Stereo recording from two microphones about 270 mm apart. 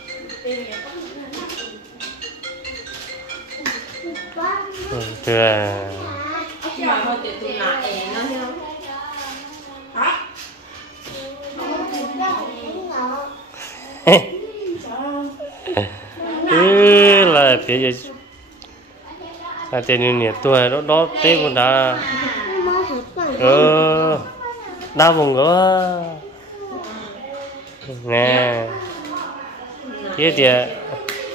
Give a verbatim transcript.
Thưa mà một tiểu tụi nãy nó hiểu hả? Ừ là phía dưới là tiền nhiều tuổi đó đó tết cũng đã ờ đau vùng đó nè kia thì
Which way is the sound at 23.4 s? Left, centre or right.
Centre.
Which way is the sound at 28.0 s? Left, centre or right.
Centre.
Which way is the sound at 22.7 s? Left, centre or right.
Left.